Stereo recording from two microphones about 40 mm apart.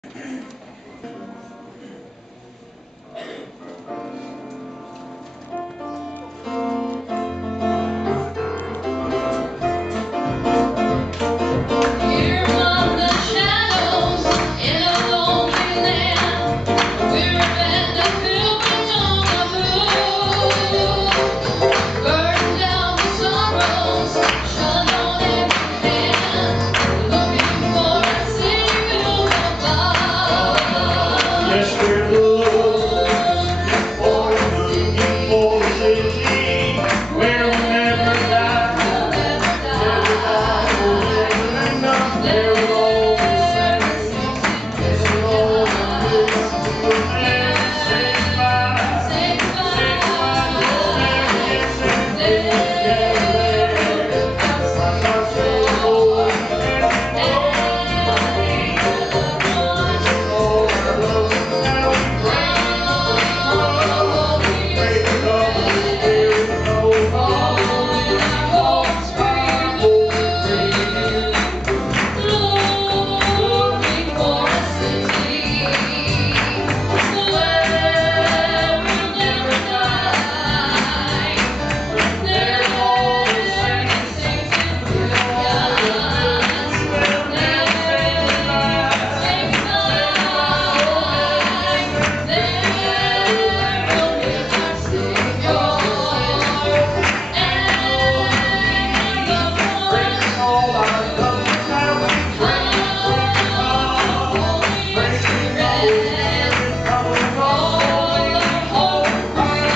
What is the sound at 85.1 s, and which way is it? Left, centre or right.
Music, centre.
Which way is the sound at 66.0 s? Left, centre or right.
Centre.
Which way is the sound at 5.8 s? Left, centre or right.
Centre.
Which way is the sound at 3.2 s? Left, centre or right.
Centre.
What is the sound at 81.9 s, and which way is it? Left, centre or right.
Music, centre.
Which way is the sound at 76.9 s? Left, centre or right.
Centre.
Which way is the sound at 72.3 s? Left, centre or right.
Centre.